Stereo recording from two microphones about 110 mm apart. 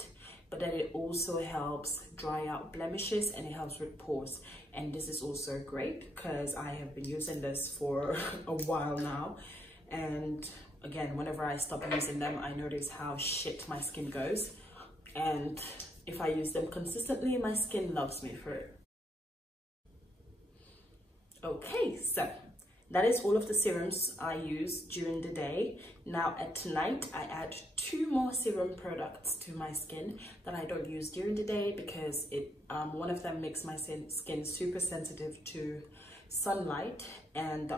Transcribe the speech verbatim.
but then it also helps dry out blemishes and it helps with pores. And this is also great because I have been using this for a while now, and again, whenever I stop using them, I notice how shit my skin goes, and if I use them consistently, my skin loves me for it. Okay, so that is all of the serums I use during the day. Now at night, I add two more serum products to my skin that I don't use during the day because it um, one of them makes my skin super sensitive to sunlight, and the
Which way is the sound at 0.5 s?
20° left (ahead or behind).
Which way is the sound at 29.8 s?
20° left (ahead or behind).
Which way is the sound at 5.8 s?
15° left (ahead or behind).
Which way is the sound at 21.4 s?
20° left (ahead or behind).